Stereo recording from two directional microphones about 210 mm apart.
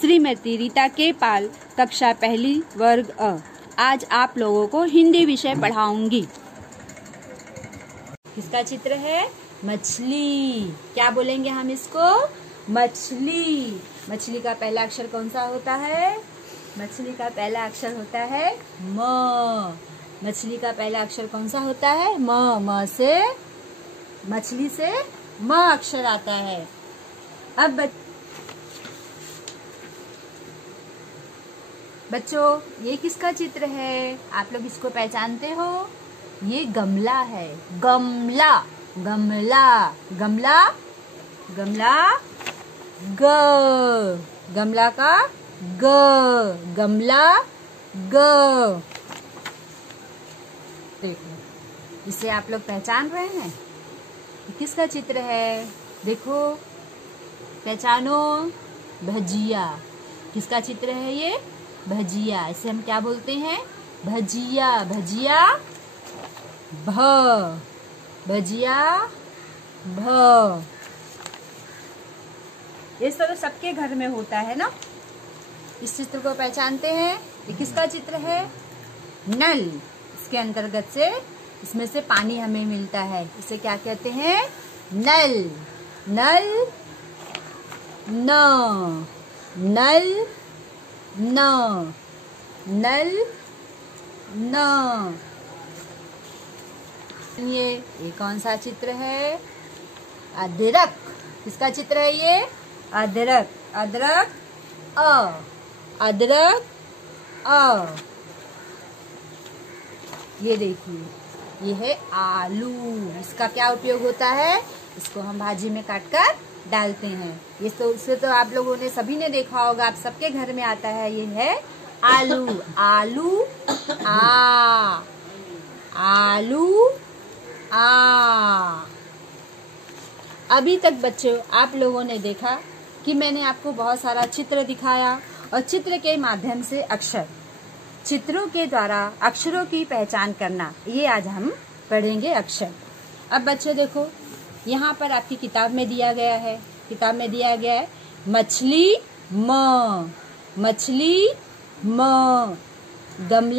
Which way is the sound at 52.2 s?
15° right (ahead or behind).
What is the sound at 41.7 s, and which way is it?
A woman's voice, 5° right (ahead or behind).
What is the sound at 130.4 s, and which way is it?
A woman's voice, 25° right (ahead or behind).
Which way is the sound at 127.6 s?
20° right (ahead or behind).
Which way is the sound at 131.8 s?
25° right (ahead or behind).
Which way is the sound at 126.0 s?
25° right (ahead or behind).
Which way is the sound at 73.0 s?
Centre (ahead or behind).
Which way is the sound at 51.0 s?
15° right (ahead or behind).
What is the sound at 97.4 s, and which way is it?
A woman's voice, 15° right (ahead or behind).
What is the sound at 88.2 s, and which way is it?
A woman's voice, 20° right (ahead or behind).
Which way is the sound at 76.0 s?
15° right (ahead or behind).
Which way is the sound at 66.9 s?
25° right (ahead or behind).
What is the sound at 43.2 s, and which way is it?
A woman's voice, 15° right (ahead or behind).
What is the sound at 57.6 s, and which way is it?
A woman's voice, 20° right (ahead or behind).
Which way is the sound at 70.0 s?
25° right (ahead or behind).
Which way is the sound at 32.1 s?
10° right (ahead or behind).